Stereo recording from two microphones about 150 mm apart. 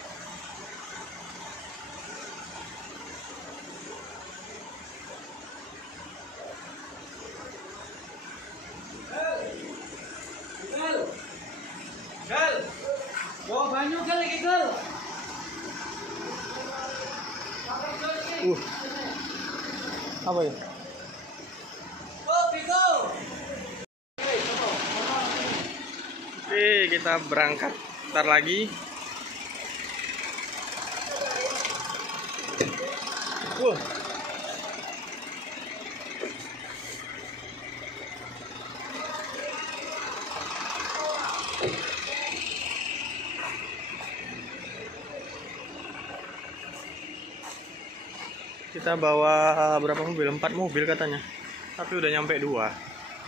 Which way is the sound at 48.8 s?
25° right (ahead or behind).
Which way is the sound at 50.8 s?
35° right (ahead or behind).